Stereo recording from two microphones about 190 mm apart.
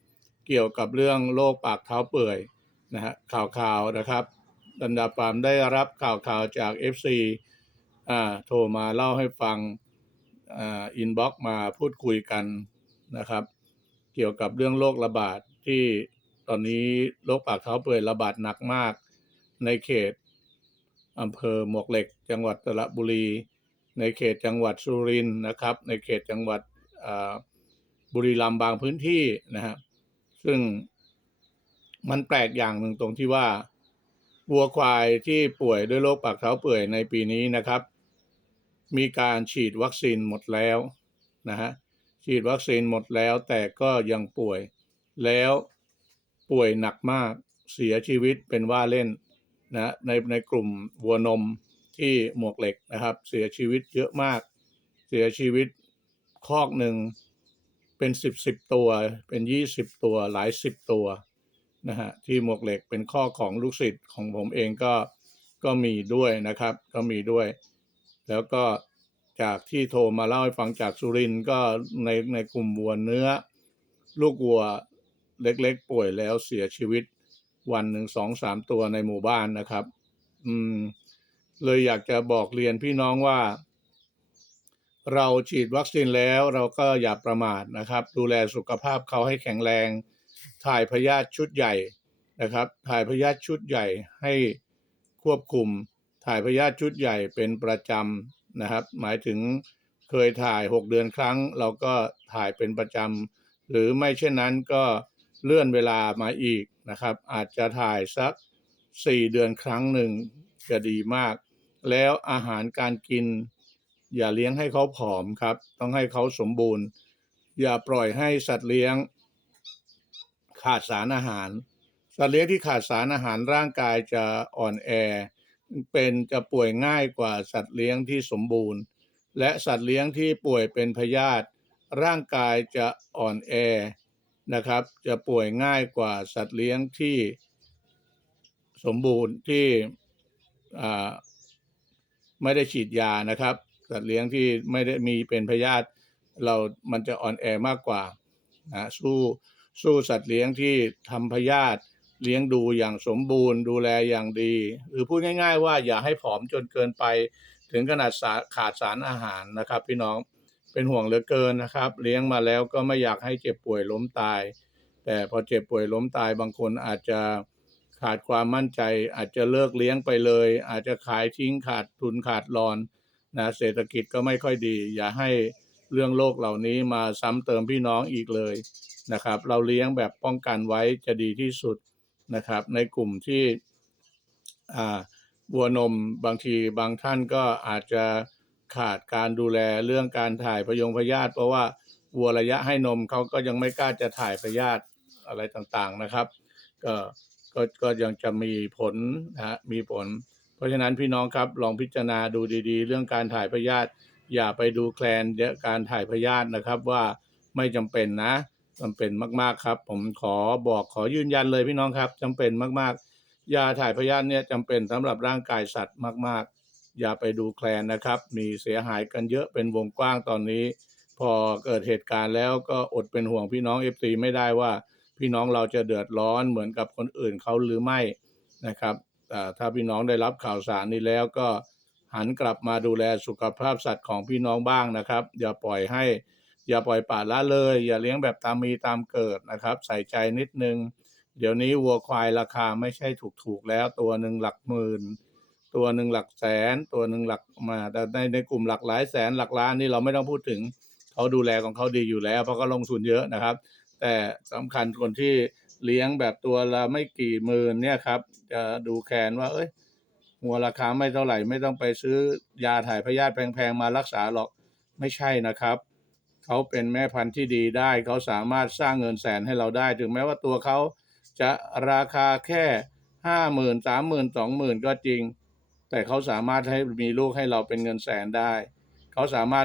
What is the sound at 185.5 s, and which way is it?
Speech, centre (ahead or behind).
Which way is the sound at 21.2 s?
5° right (ahead or behind).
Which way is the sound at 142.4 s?
5° right (ahead or behind).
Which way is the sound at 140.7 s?
Centre (ahead or behind).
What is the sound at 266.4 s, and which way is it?
Speech, centre (ahead or behind).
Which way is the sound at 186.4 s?
Centre (ahead or behind).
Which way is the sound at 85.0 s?
5° right (ahead or behind).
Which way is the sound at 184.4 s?
Centre (ahead or behind).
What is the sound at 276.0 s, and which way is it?
Speech, 5° right (ahead or behind).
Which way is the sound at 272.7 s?
5° right (ahead or behind).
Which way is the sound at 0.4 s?
5° right (ahead or behind).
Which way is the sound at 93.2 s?
5° right (ahead or behind).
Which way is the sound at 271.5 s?
30° right (ahead or behind).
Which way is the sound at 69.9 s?
Centre (ahead or behind).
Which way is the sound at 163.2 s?
Centre (ahead or behind).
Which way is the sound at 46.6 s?
5° right (ahead or behind).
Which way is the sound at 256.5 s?
5° right (ahead or behind).